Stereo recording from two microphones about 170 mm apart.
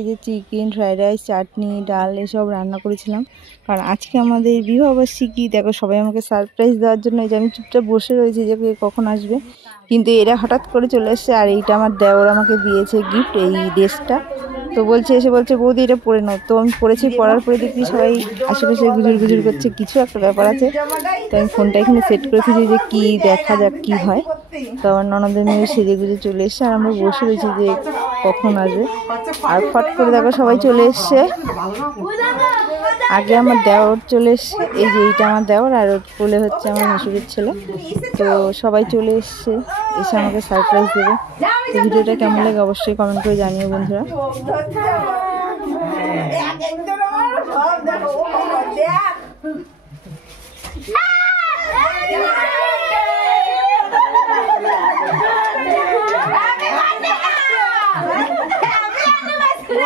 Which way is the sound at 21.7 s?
35° right (ahead or behind).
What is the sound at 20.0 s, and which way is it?
A woman's voice, 25° right (ahead or behind).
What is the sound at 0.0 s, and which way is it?
Speech, 30° right (ahead or behind).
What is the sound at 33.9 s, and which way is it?
A woman's voice, 25° right (ahead or behind).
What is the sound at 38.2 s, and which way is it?
A woman's voice, 25° right (ahead or behind).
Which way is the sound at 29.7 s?
20° right (ahead or behind).